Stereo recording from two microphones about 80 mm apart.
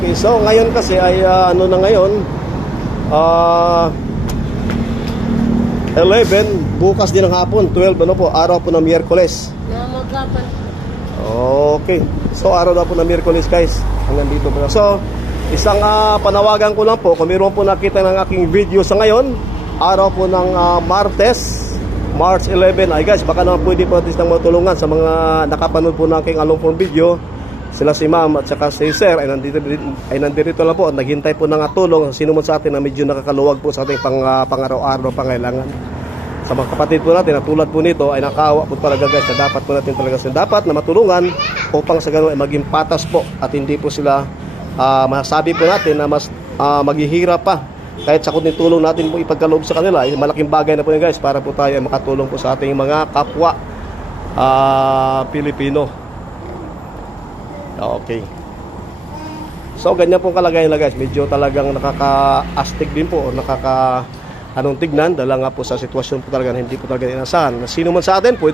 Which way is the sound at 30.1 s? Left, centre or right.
Centre.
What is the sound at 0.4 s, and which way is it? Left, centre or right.
Speech, left.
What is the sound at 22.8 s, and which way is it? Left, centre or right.
Speech, left.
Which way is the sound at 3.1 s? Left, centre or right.
Left.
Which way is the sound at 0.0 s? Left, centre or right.
Left.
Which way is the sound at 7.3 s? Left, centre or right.
Left.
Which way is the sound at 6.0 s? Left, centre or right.
Left.